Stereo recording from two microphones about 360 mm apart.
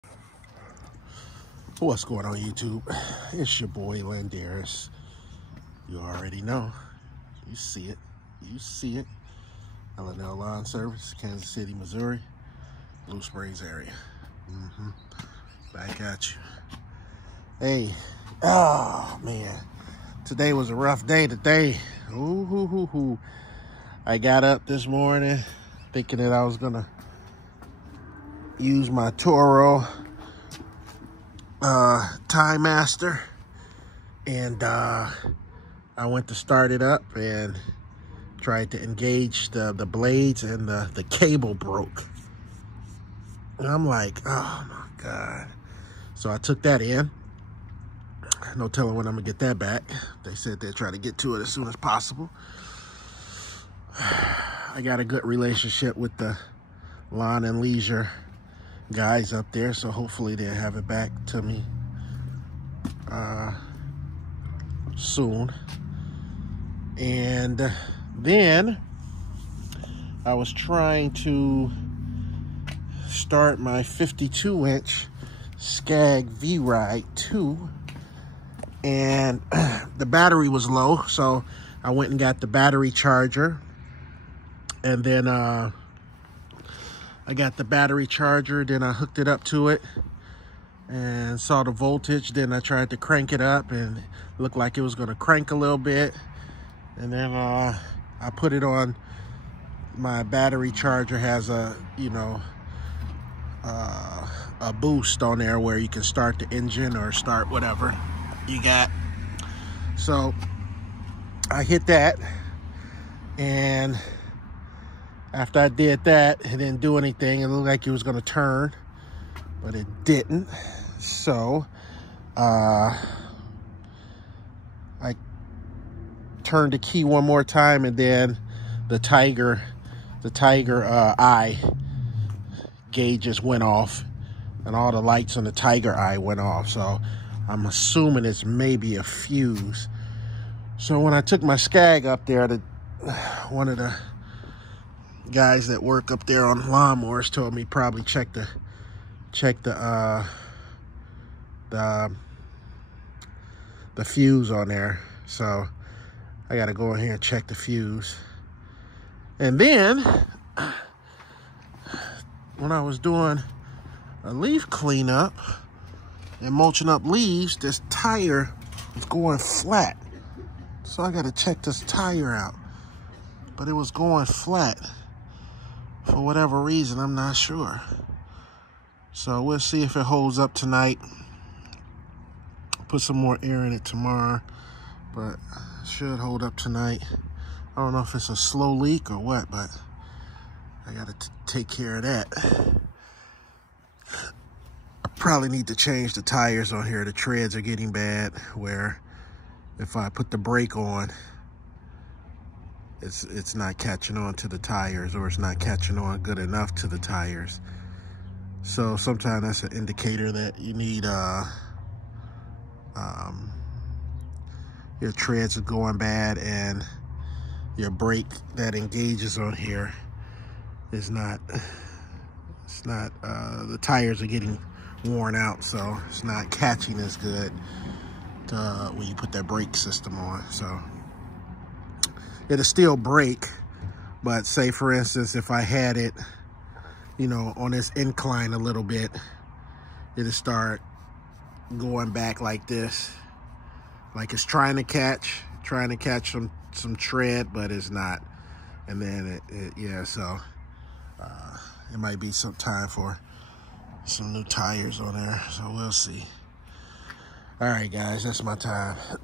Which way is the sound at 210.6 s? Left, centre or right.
Centre.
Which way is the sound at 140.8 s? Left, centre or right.
Centre.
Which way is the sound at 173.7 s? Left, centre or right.
Right.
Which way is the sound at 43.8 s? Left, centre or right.
Centre.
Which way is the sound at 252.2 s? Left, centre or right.
Centre.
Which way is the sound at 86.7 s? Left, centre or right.
Centre.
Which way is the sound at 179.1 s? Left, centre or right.
Centre.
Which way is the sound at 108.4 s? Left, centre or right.
Centre.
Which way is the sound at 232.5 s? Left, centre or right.
Centre.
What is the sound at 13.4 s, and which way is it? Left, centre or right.
Speech, right.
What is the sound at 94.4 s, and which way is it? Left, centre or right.
Speech, centre.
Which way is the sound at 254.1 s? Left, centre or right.
Right.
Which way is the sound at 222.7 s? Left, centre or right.
Centre.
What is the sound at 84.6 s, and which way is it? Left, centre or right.
Speech, centre.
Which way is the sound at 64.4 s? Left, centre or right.
Centre.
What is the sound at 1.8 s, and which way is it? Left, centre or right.
Speech, centre.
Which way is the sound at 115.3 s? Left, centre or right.
Centre.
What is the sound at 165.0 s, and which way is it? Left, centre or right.
Speech, centre.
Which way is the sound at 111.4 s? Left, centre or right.
Centre.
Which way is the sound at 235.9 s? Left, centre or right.
Right.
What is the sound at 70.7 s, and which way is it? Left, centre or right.
Speech, centre.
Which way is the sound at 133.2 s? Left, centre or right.
Centre.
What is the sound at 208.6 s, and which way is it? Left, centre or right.
Speech, centre.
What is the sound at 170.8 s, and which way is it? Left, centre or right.
Speech, centre.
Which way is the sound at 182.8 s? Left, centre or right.
Right.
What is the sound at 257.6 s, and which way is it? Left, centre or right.
Speech, centre.